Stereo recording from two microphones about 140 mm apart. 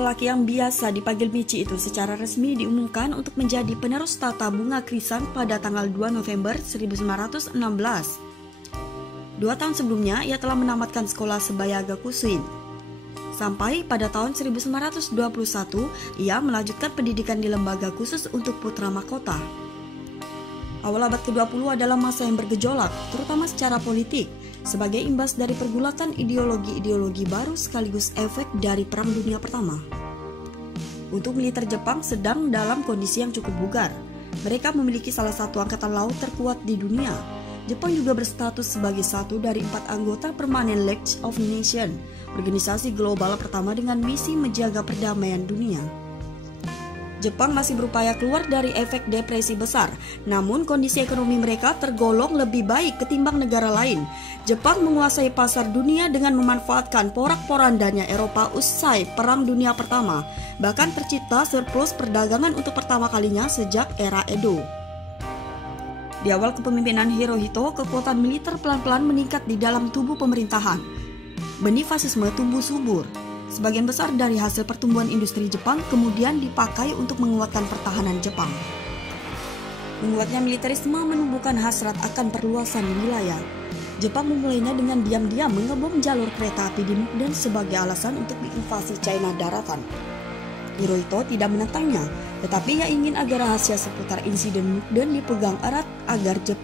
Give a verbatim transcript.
Lelaki yang biasa dipanggil Michi itu secara resmi diumumkan untuk menjadi penerus tata bunga Krisan pada tanggal dua November seribu sembilan ratus enam belas. Dua tahun sebelumnya, ia telah menamatkan sekolah Sebaya Gakushūin. Sampai pada tahun seribu sembilan ratus dua puluh satu, ia melanjutkan pendidikan di lembaga khusus untuk putra mahkota. Awal abad ke dua puluh adalah masa yang bergejolak, terutama secara politik, sebagai imbas dari pergulatan ideologi-ideologi baru sekaligus efek dari Perang Dunia Pertama. Untuk militer Jepang sedang dalam kondisi yang cukup bugar. Mereka memiliki salah satu angkatan laut terkuat di dunia. Jepang juga berstatus sebagai satu dari empat anggota Permanent League of Nations, organisasi global pertama dengan misi menjaga perdamaian dunia. Jepang masih berupaya keluar dari efek depresi besar, namun kondisi ekonomi mereka tergolong lebih baik ketimbang negara lain. Jepang menguasai pasar dunia dengan memanfaatkan porak-porandanya Eropa usai Perang Dunia Pertama. Bahkan tercipta surplus perdagangan untuk pertama kalinya sejak era Edo. Di awal kepemimpinan Hirohito, kekuatan militer pelan-pelan meningkat di dalam tubuh pemerintahan. Benih fasisme tumbuh subur. Sebagian besar dari hasil pertumbuhan industri Jepang kemudian dipakai untuk menguatkan pertahanan Jepang. Menguatnya militerisme menumbuhkan hasrat akan perluasan wilayah. Jepang memulainya dengan diam-diam mengebom jalur kereta api di Mukden sebagai alasan untuk menginvasi China daratan. Hirohito tidak menentangnya, tetapi ia ingin agar rahasia seputar insiden Mukden dipegang erat agar Jepang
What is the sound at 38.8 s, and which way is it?
Speech, 20° left (ahead or behind).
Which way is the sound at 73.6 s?
20° left (ahead or behind).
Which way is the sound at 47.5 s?
30° left (ahead or behind).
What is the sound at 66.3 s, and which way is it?
Speech, 25° left (ahead or behind).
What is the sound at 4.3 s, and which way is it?
A woman's voice, centre (ahead or behind).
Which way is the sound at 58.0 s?
40° left (ahead or behind).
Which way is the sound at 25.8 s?
30° left (ahead or behind).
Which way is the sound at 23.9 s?
25° left (ahead or behind).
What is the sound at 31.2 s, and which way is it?
Speech, 20° left (ahead or behind).